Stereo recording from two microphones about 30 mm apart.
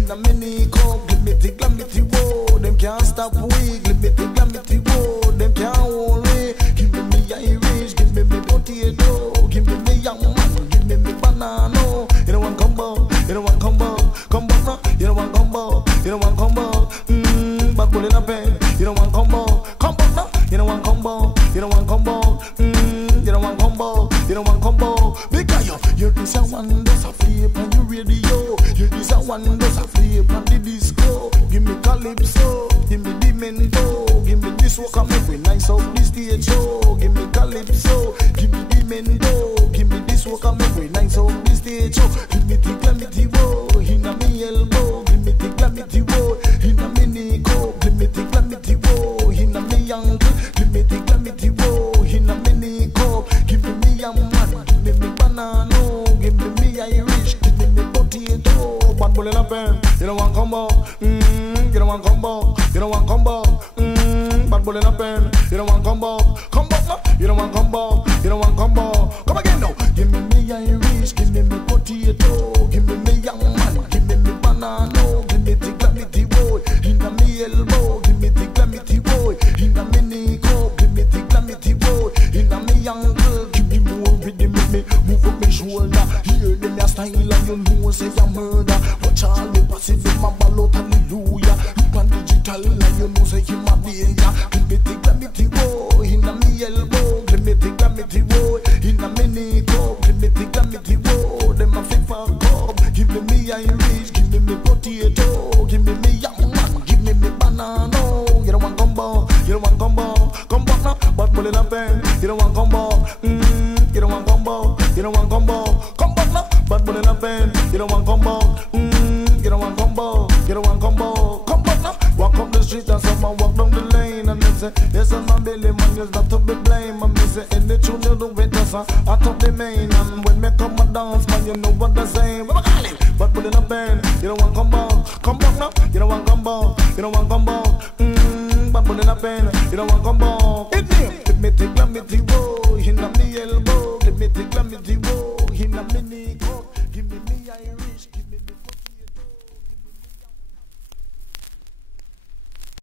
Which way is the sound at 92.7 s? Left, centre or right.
Right.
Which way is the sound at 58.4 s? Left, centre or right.
Centre.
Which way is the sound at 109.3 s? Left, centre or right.
Right.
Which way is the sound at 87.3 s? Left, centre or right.
Right.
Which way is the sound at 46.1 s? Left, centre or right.
Centre.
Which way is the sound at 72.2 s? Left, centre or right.
Right.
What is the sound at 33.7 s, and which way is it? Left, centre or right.
Music, centre.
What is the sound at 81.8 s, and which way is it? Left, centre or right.
Music, right.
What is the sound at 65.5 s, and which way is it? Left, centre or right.
Music, right.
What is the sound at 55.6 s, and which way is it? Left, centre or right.
Music, right.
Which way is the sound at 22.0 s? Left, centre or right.
Centre.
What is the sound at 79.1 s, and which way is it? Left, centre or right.
Music, right.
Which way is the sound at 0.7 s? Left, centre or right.
Centre.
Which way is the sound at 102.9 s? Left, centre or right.
Right.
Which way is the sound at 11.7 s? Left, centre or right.
Right.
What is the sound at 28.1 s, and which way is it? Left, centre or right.
Music, right.